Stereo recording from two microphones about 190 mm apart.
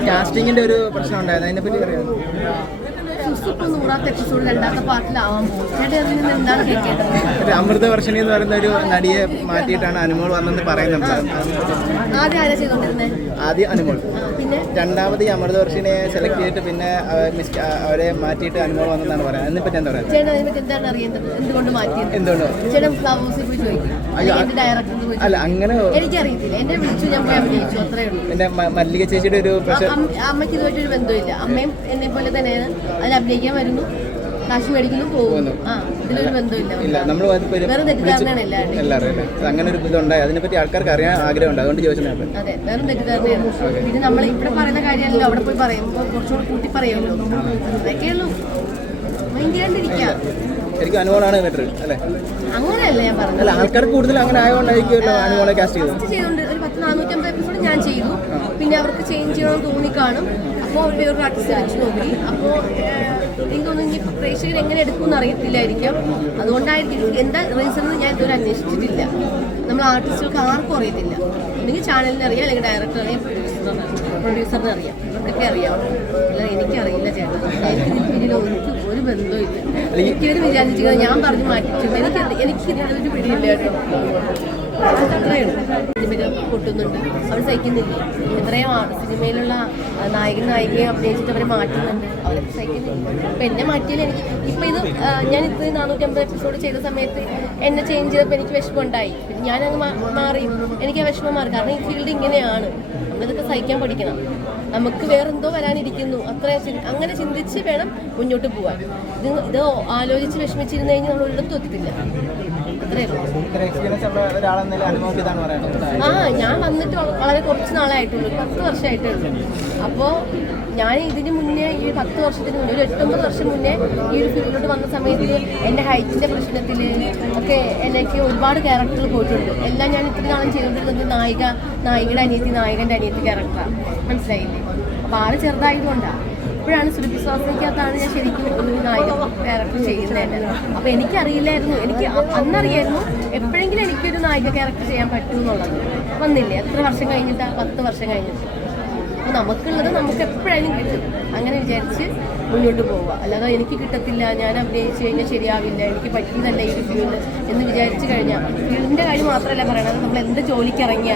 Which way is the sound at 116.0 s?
20° left (ahead or behind).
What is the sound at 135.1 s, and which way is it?
A woman's voice, 15° left (ahead or behind).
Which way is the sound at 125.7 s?
15° left (ahead or behind).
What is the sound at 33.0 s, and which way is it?
A man's voice, 15° left (ahead or behind).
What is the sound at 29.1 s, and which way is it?
A man's voice, 10° left (ahead or behind).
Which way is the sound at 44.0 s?
15° left (ahead or behind).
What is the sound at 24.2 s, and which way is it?
A man's voice, 20° left (ahead or behind).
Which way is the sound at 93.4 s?
20° left (ahead or behind).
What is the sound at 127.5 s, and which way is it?
A woman's voice, 15° left (ahead or behind).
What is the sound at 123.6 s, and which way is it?
A woman's voice, 15° left (ahead or behind).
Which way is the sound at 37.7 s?
15° left (ahead or behind).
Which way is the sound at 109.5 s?
25° left (ahead or behind).